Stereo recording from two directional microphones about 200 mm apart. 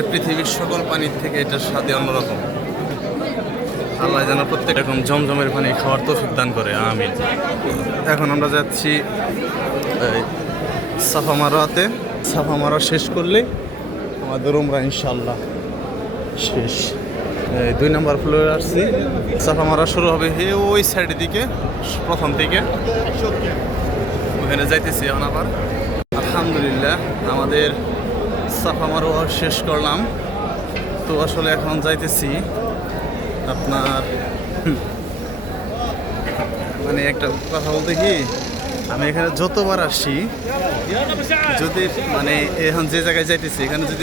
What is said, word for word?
পৃথিবীর সকল পানির থেকে এটার স্বাদে অন্যরকম। আল্লাহ যেন প্রত্যেক রকম জমজমের পানি খাওয়ার তৌফিক দান করে, আমিন। এখন আমরা যাচ্ছি সাফা মারোয়াতে। সাফা মারোয়া শেষ করলেই আমাদের উমরা ইনশাআল্লাহ শেষ। দুই নম্বর ফ্লোরে আসছি। সাফা মারোয়া শুরু হবে হে ওই সাইডের দিকে, প্রথম থেকে ওখানে যাইতেছি এখন আবার। আলহামদুলিল্লাহ আমাদের সাফা মারোয়া শেষ করলাম। তো আসলে এখন যাইতেছি আপনার মানে একটা কথা বলতে কি, আমি এখানে যতবার আসি যদি মানে এখন যে জায়গায় যাইতেছি এখানে যদি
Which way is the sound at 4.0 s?
5° left (ahead or behind).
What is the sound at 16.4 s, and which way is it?
Speech, 20° left (ahead or behind).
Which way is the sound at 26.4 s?
10° left (ahead or behind).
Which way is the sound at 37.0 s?
10° left (ahead or behind).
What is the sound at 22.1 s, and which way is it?
Speech, 5° left (ahead or behind).